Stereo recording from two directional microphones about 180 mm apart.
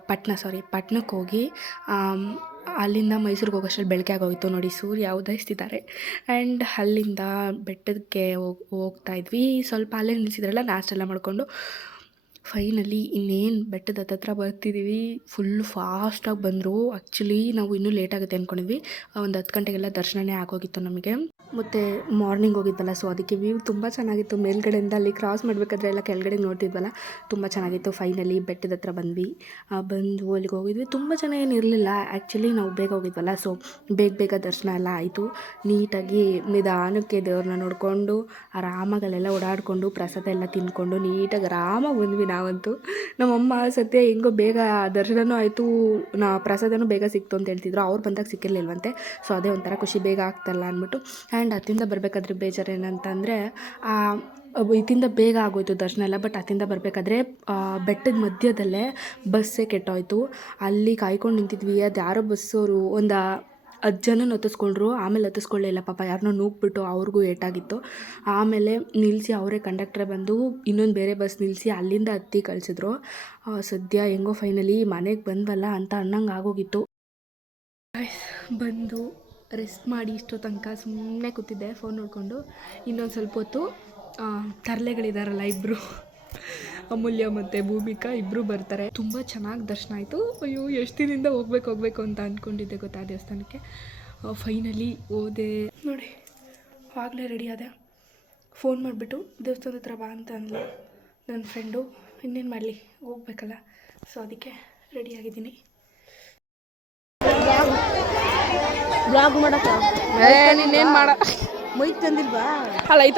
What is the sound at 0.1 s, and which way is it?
Speech, 15° right (ahead or behind).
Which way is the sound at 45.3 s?
10° right (ahead or behind).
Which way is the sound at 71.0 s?
20° right (ahead or behind).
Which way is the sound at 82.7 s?
Centre (ahead or behind).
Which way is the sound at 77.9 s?
5° left (ahead or behind).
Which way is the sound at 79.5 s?
15° left (ahead or behind).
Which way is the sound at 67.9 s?
10° right (ahead or behind).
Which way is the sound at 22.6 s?
15° right (ahead or behind).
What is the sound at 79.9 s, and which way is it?
A woman's voice, 5° left (ahead or behind).